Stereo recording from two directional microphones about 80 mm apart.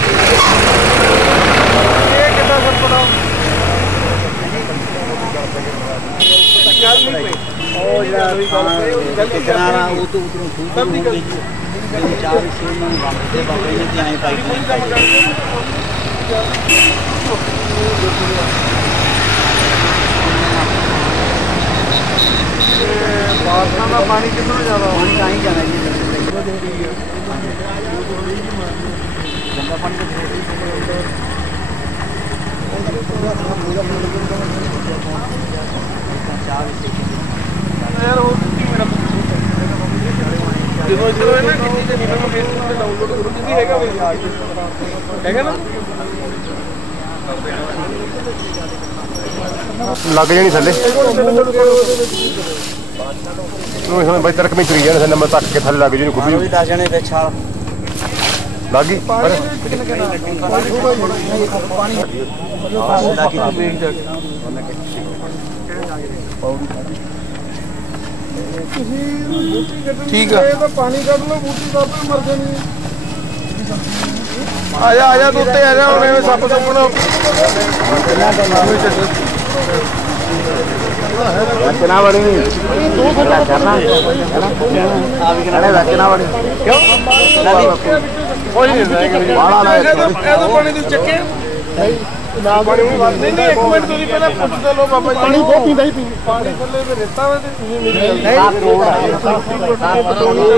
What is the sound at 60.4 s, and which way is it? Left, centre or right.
Speech, right.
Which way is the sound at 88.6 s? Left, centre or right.
Centre.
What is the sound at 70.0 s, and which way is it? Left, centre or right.
Speech, right.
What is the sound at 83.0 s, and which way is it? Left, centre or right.
Speech, centre.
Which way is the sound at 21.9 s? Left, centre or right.
Right.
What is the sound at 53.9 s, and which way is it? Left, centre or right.
Speech, right.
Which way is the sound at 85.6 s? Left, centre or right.
Right.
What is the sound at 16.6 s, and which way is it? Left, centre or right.
Speech, left.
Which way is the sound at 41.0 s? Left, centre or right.
Right.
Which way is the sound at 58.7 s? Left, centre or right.
Right.